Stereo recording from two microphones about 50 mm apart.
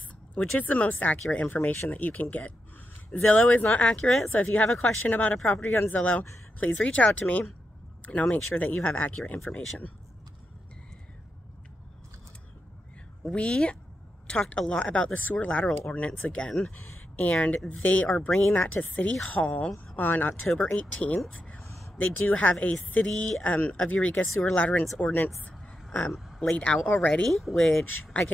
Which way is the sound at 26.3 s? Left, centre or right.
Left.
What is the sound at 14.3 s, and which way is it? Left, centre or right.
Speech, centre.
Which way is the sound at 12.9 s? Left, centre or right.
Left.